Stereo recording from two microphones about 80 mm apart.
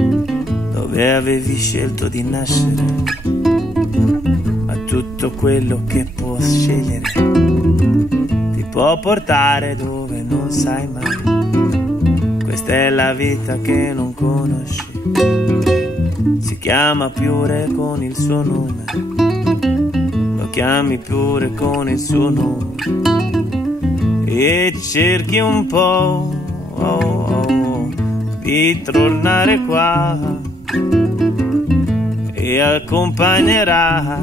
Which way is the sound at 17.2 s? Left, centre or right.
Left.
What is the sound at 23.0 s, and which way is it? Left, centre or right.
Music, centre.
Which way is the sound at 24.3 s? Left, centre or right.
Left.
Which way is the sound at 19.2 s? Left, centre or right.
Centre.